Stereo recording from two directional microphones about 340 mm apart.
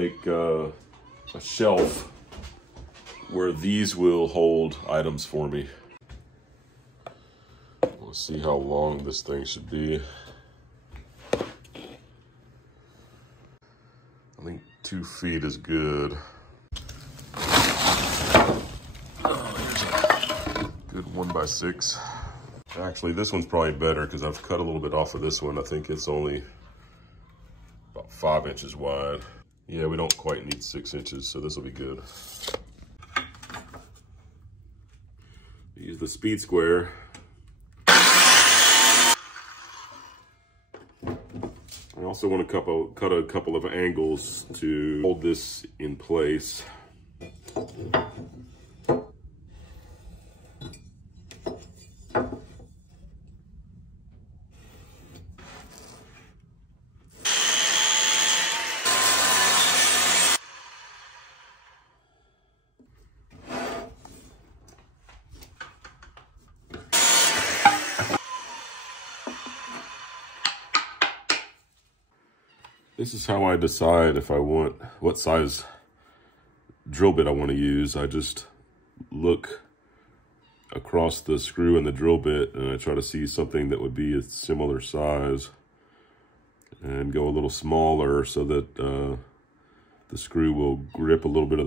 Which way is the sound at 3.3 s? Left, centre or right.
Centre.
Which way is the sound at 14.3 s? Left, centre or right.
Centre.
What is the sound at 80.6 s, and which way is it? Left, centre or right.
Speech, centre.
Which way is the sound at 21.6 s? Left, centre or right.
Centre.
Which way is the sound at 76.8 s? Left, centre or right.
Centre.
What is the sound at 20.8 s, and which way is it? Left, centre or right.
Mechanisms, centre.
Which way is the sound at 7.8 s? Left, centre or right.
Centre.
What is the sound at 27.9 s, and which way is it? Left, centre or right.
Speech, centre.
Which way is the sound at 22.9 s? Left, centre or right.
Centre.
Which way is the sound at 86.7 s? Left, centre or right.
Centre.